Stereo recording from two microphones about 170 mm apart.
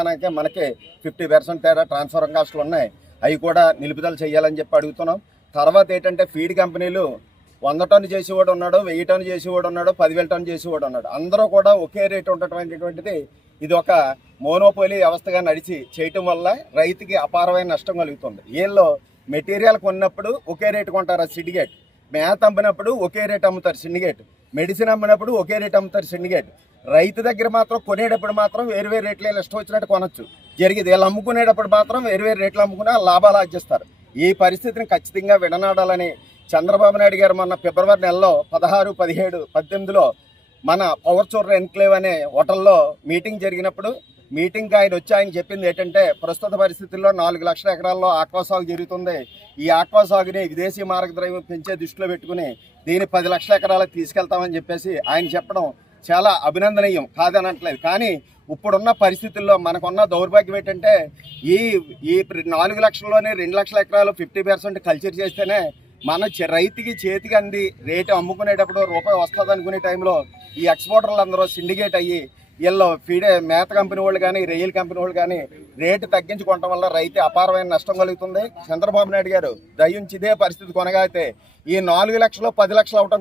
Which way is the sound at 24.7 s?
10° right (ahead or behind).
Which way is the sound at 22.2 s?
5° right (ahead or behind).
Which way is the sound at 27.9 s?
10° left (ahead or behind).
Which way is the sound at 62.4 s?
5° right (ahead or behind).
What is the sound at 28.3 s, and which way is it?
A man's voice, 10° right (ahead or behind).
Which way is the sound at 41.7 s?
5° right (ahead or behind).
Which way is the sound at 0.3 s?
5° right (ahead or behind).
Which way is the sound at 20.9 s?
10° right (ahead or behind).